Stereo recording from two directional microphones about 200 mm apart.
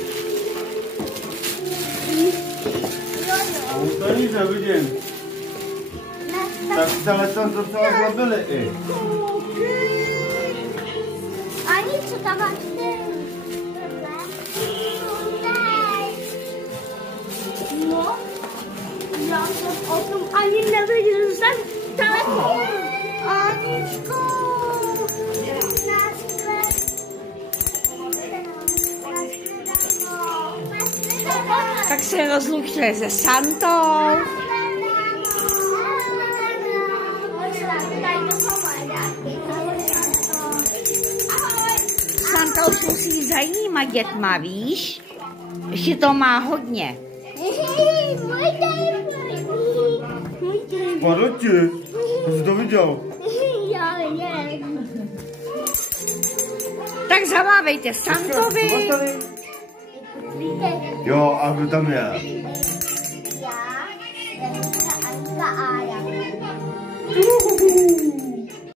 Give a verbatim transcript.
Puta ni sabi dyan. Salat-salat salat dole eh. Ani çıkamak isterim. No. Yalnız otum annemle de yüzden telefon. Anişko. Tak se rozlučuje se Santou. Santa už musí za jinýma dětma, víš? Ještě to má hodně. Paroti, jsi to viděl? Tak zamávejte Santovi. Jo, a kdo tam je? Já, Anka a Aja.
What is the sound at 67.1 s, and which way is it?
Music, centre (ahead or behind).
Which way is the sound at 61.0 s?
5° right (ahead or behind).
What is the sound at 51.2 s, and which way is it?
Speech, 60° left (ahead or behind).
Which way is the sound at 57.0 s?
5° left (ahead or behind).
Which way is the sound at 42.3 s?
20° left (ahead or behind).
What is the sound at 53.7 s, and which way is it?
Music, 5° left (ahead or behind).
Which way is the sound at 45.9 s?
5° right (ahead or behind).